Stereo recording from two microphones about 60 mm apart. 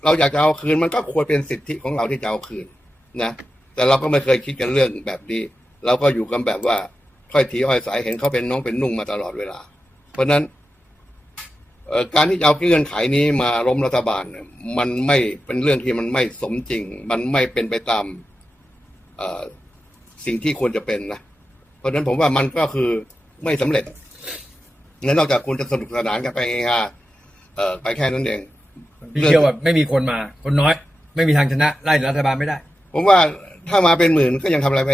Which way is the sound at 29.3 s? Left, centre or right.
Centre.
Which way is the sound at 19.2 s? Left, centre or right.
Centre.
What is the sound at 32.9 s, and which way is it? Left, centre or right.
A man's voice, centre.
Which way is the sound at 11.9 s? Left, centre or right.
Centre.